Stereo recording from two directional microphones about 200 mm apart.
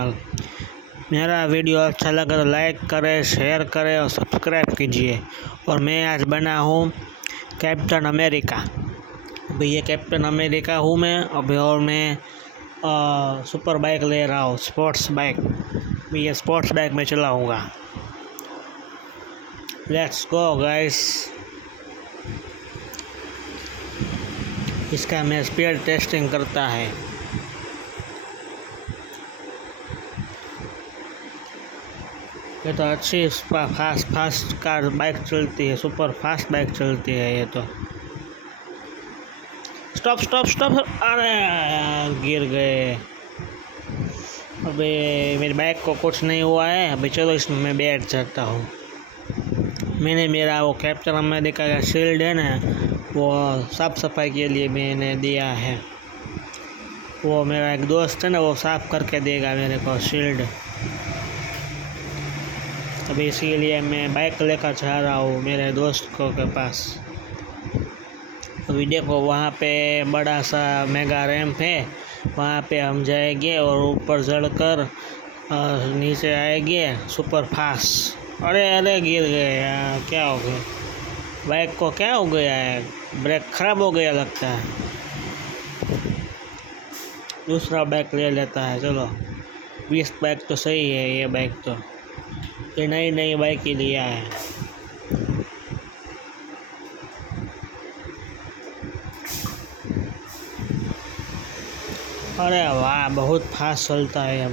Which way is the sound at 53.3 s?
40° right (ahead or behind).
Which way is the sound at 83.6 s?
40° right (ahead or behind).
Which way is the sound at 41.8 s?
35° right (ahead or behind).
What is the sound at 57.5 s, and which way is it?
Speech, 45° right (ahead or behind).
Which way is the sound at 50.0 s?
50° right (ahead or behind).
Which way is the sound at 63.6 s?
45° right (ahead or behind).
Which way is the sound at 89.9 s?
35° right (ahead or behind).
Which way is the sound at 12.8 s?
35° right (ahead or behind).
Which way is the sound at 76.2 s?
50° right (ahead or behind).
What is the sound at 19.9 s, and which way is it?
Speech, 40° right (ahead or behind).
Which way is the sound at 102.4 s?
35° right (ahead or behind).